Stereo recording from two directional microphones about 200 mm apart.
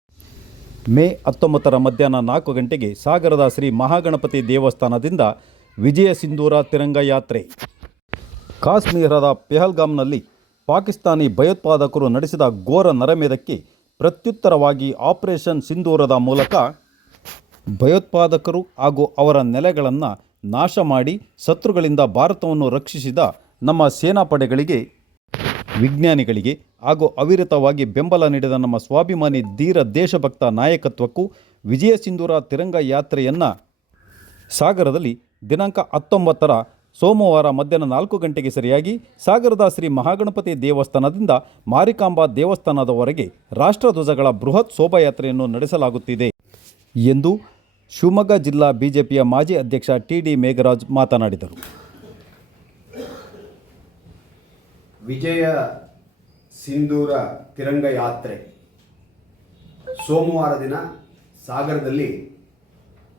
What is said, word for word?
ಮೇ ಹತ್ತೊಂಬತ್ತರ ಮಧ್ಯಾಹ್ನ ನಾಲ್ಕು ಗಂಟೆಗೆ ಸಾಗರದ ಶ್ರೀ ಮಹಾಗಣಪತಿ ದೇವಸ್ಥಾನದಿಂದ ವಿಜಯ ಸಿಂಧೂರ ತಿರಂಗ ಯಾತ್ರೆ. ಕಾಶ್ಮೀರದ ಪೆಹಲ್ಗಾಮ್ನಲ್ಲಿ ಪಾಕಿಸ್ತಾನಿ ಭಯೋತ್ಪಾದಕರು ನಡೆಸಿದ ಘೋರ ನರಮೇಧಕ್ಕೆ ಪ್ರತ್ಯುತ್ತರವಾಗಿ ಆಪರೇಷನ್ ಸಿಂಧೂರದ ಮೂಲಕ ಭಯೋತ್ಪಾದಕರು ಹಾಗೂ ಅವರ ನೆಲೆಗಳನ್ನು ನಾಶ ಮಾಡಿ ಶತ್ರುಗಳಿಂದ ಭಾರತವನ್ನು ರಕ್ಷಿಸಿದ ನಮ್ಮ ಸೇನಾಪಡೆಗಳಿಗೆ, ವಿಜ್ಞಾನಿಗಳಿಗೆ ಹಾಗೂ ಅವಿರತವಾಗಿ ಬೆಂಬಲ ನೀಡಿದ ನಮ್ಮ ಸ್ವಾಭಿಮಾನಿ ಧೀರ ದೇಶಭಕ್ತ ನಾಯಕತ್ವಕ್ಕೂ ವಿಜಯ ಸಿಂಧೂರ ತಿರಂಗ ಯಾತ್ರೆಯನ್ನು ಸಾಗರದಲ್ಲಿ ದಿನಾಂಕ ಹತ್ತೊಂಬತ್ತರ ಸೋಮವಾರ ಮಧ್ಯಾಹ್ನ ನಾಲ್ಕು ಗಂಟೆಗೆ ಸರಿಯಾಗಿ ಸಾಗರದ ಶ್ರೀ ಮಹಾಗಣಪತಿ ದೇವಸ್ಥಾನದಿಂದ ಮಾರಿಕಾಂಬಾ ದೇವಸ್ಥಾನದವರೆಗೆ ರಾಷ್ಟ್ರಧ್ವಜಗಳ ಬೃಹತ್ ಶೋಭಾಯಾತ್ರೆಯನ್ನು ನಡೆಸಲಾಗುತ್ತಿದೆ ಎಂದು ಶಿವಮೊಗ್ಗ ಜಿಲ್ಲಾ ಬಿಜೆಪಿಯ ಮಾಜಿ ಅಧ್ಯಕ್ಷ ಟಿ ಡಿ ಮೇಘರಾಜ್ ಮಾತನಾಡಿದರು. ವಿಜಯ ಸಿಂಧೂರ ತಿರಂಗ ಯಾತ್ರೆ ಸೋಮವಾರ ದಿನ ಸಾಗರದಲ್ಲಿ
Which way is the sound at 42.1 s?
25° right (ahead or behind).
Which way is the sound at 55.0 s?
10° right (ahead or behind).